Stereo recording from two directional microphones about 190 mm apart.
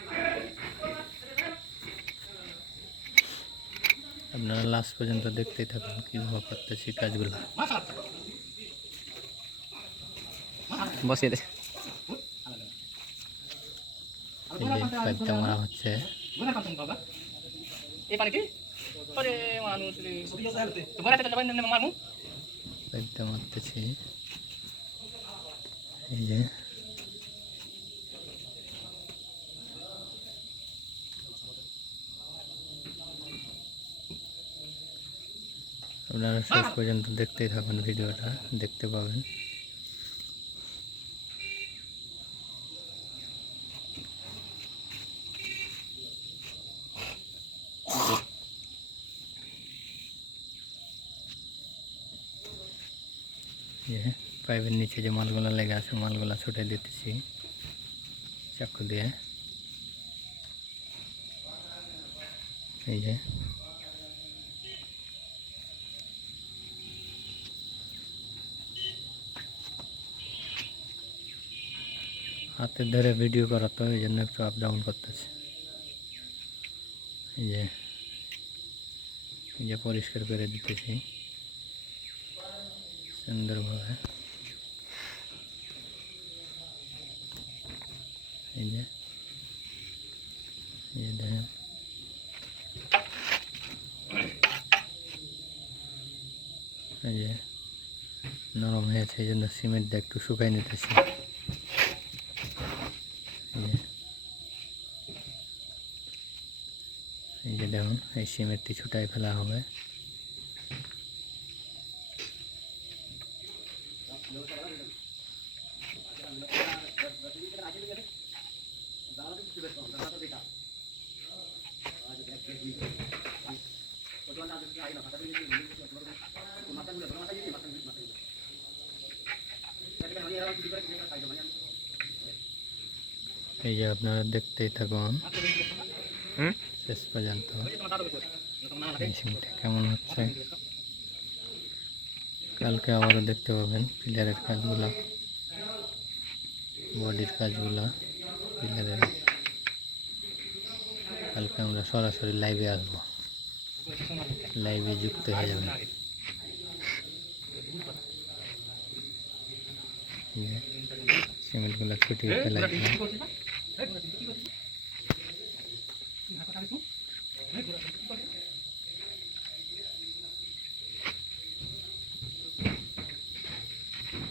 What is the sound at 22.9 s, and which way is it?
Cricket, 35° left (ahead or behind).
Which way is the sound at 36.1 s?
40° left (ahead or behind).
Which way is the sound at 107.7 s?
40° left (ahead or behind).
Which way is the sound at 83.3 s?
40° left (ahead or behind).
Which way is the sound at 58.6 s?
40° left (ahead or behind).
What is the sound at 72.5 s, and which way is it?
Cricket, 40° left (ahead or behind).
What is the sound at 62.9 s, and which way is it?
Cricket, 40° left (ahead or behind).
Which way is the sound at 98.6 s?
40° left (ahead or behind).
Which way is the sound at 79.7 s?
40° left (ahead or behind).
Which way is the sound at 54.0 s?
40° left (ahead or behind).